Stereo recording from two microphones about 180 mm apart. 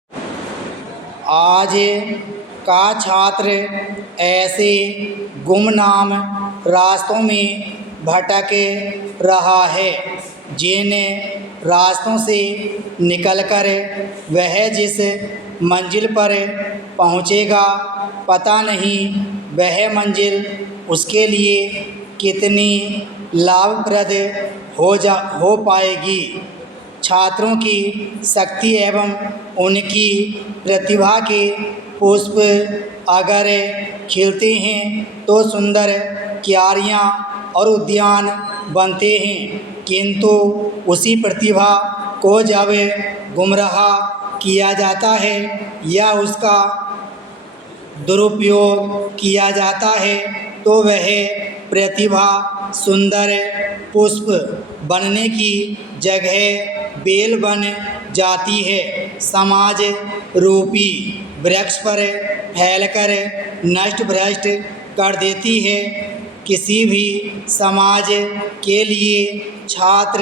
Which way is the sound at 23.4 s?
30° right (ahead or behind).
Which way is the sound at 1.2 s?
30° right (ahead or behind).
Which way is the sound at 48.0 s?
30° right (ahead or behind).